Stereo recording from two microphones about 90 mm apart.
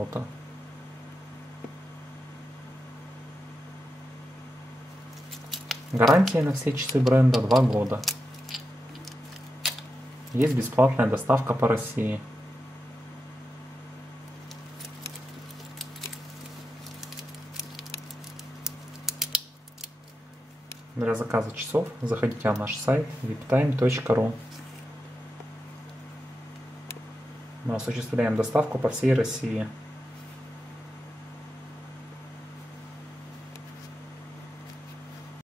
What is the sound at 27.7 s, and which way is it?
Speech, 10° right (ahead or behind).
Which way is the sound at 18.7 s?
5° right (ahead or behind).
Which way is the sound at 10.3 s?
25° right (ahead or behind).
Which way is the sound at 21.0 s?
15° right (ahead or behind).